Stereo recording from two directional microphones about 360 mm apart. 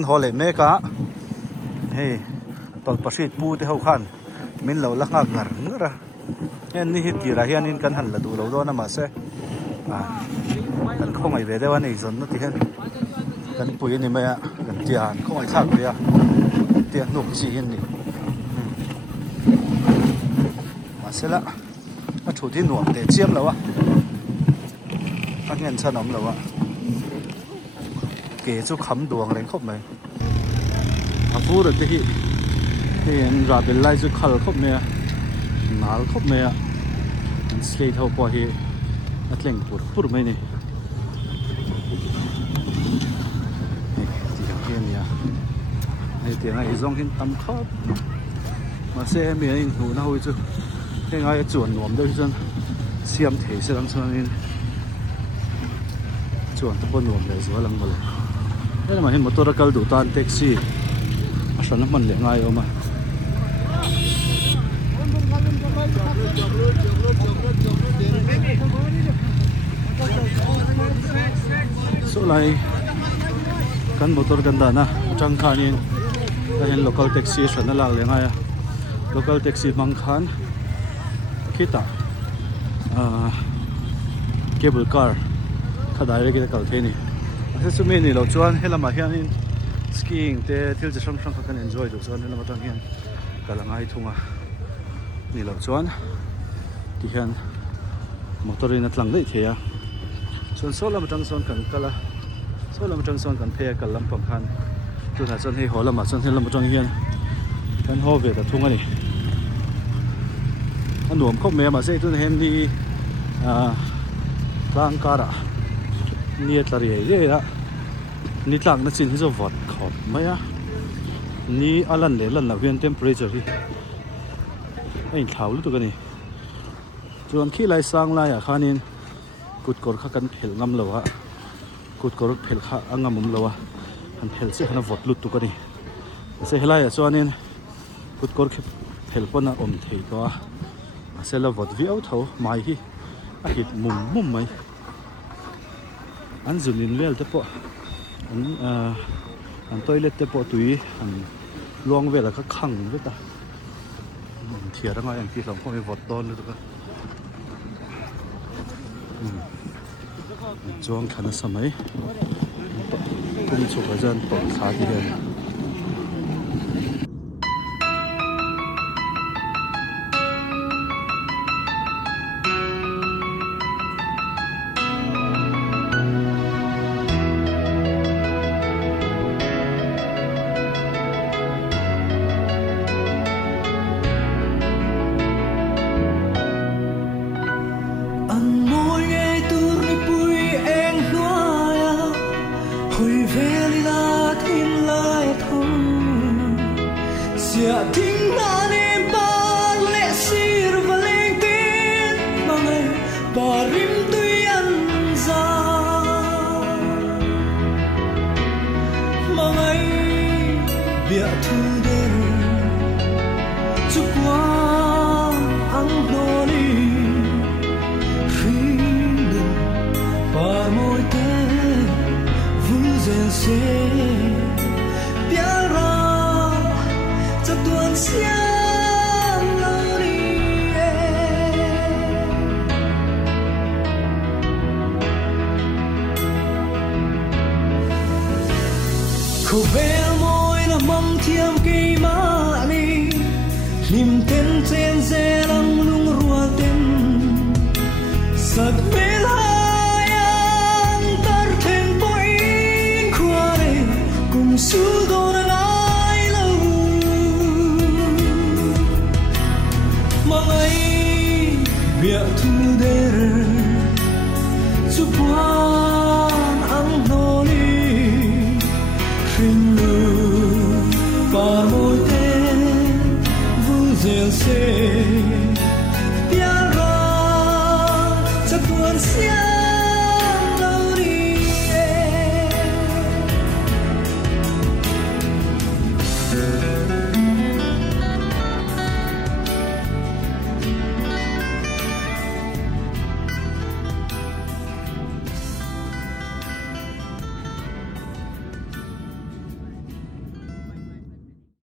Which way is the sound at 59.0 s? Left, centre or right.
Centre.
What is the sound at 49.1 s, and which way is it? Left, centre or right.
Speech, centre.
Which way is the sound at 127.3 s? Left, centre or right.
Centre.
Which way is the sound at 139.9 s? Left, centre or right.
Centre.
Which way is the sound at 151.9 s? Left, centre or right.
Centre.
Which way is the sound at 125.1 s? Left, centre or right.
Centre.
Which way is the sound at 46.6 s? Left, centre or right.
Centre.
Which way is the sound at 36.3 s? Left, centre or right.
Centre.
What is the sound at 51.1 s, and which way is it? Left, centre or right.
Speech, centre.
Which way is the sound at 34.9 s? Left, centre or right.
Left.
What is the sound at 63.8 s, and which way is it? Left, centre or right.
Vehicle, left.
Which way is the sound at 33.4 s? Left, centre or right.
Centre.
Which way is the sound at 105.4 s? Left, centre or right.
Centre.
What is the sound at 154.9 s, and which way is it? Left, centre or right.
Speech, centre.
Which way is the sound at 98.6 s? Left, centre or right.
Centre.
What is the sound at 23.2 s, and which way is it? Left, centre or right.
Speech, centre.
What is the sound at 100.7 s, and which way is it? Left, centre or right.
Speech, centre.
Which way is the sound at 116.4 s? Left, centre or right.
Centre.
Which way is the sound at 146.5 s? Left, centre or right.
Centre.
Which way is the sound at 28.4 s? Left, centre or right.
Centre.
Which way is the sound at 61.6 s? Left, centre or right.
Centre.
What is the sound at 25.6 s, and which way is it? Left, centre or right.
Speech, centre.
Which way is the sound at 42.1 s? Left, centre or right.
Centre.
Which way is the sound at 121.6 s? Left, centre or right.
Centre.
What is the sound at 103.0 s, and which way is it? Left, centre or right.
Speech, centre.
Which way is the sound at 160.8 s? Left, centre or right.
Centre.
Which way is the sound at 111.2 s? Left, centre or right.
Centre.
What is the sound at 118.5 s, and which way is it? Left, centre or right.
Speech, centre.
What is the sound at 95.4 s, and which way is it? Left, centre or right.
Speech, centre.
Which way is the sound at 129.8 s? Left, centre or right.
Centre.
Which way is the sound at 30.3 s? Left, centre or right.
Centre.